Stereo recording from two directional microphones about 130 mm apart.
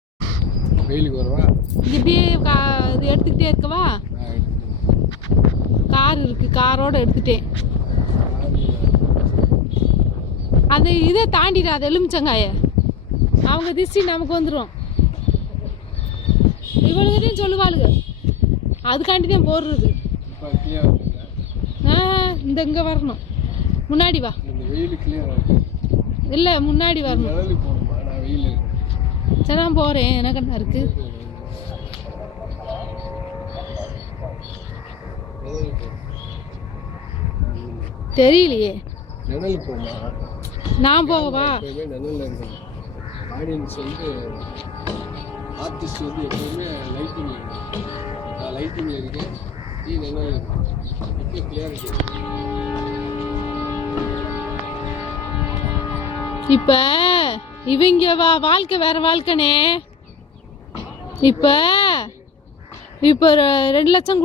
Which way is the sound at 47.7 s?
35° left (ahead or behind).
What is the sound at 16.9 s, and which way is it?
A woman's voice, 45° left (ahead or behind).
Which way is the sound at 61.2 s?
40° left (ahead or behind).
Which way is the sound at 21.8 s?
35° left (ahead or behind).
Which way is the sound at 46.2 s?
25° right (ahead or behind).